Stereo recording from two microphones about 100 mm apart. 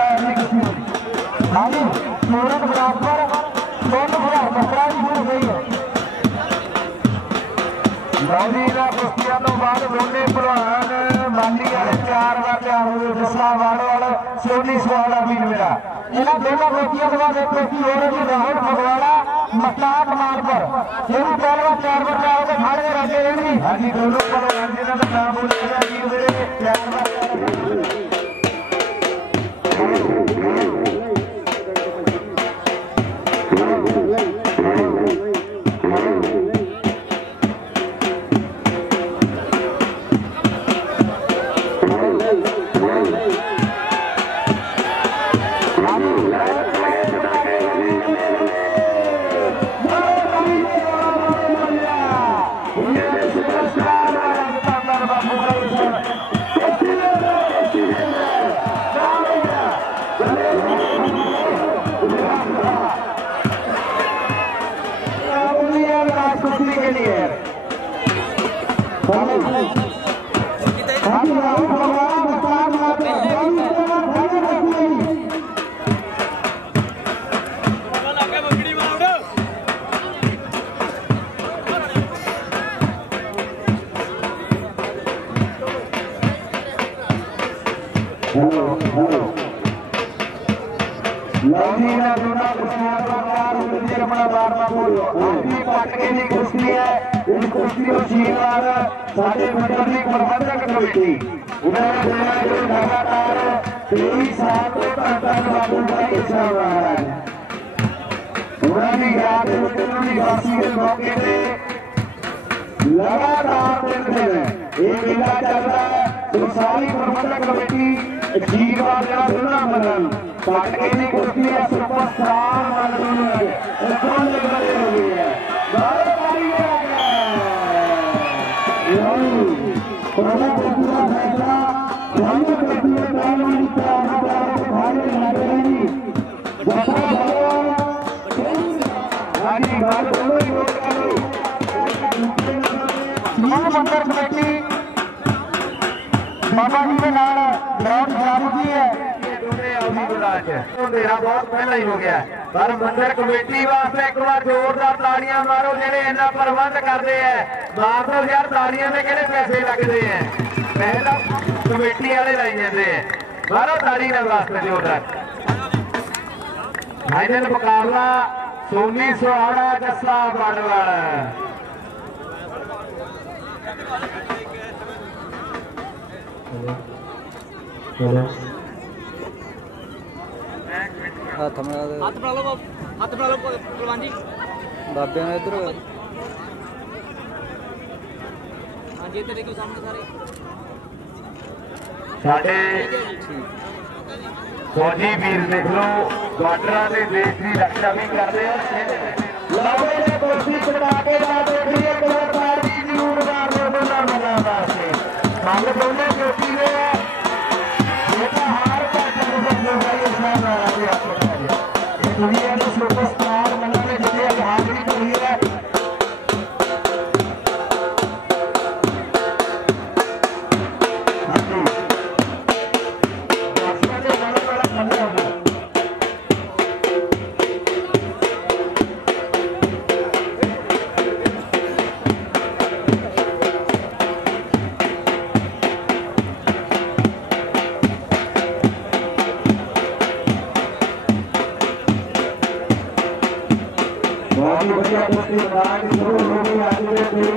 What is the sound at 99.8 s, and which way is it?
A man's voice, 5° right (ahead or behind).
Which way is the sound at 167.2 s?
15° right (ahead or behind).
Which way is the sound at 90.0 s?
10° left (ahead or behind).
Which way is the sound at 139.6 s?
25° right (ahead or behind).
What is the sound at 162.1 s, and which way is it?
A man's voice, 5° right (ahead or behind).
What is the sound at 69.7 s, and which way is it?
Music, 25° left (ahead or behind).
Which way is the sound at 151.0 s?
5° right (ahead or behind).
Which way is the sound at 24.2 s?
25° right (ahead or behind).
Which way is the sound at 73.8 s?
25° left (ahead or behind).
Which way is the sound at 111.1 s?
30° left (ahead or behind).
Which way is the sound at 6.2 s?
40° right (ahead or behind).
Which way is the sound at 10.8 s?
40° right (ahead or behind).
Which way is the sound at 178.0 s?
25° left (ahead or behind).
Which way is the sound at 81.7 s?
20° left (ahead or behind).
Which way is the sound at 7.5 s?
40° right (ahead or behind).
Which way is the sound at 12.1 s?
15° right (ahead or behind).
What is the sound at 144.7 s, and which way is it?
Music, 25° left (ahead or behind).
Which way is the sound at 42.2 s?
30° left (ahead or behind).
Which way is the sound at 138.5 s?
25° right (ahead or behind).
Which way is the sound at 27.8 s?
40° left (ahead or behind).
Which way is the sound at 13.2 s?
15° right (ahead or behind).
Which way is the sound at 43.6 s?
30° left (ahead or behind).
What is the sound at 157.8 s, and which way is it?
A man's voice, 5° right (ahead or behind).